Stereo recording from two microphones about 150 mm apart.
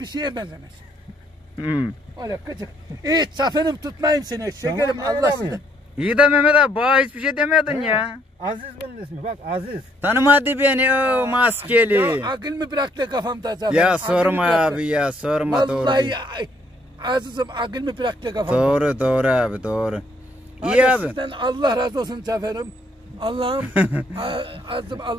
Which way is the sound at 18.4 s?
10° right (ahead or behind).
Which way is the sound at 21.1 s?
30° right (ahead or behind).